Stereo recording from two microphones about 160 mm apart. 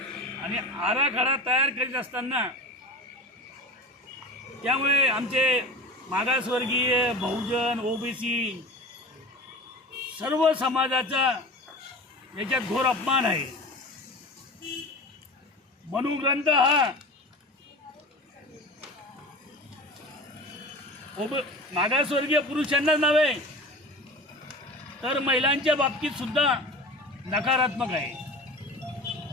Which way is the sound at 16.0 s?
30° right (ahead or behind).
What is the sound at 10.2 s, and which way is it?
A man's voice, 10° right (ahead or behind).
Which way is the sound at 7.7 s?
5° right (ahead or behind).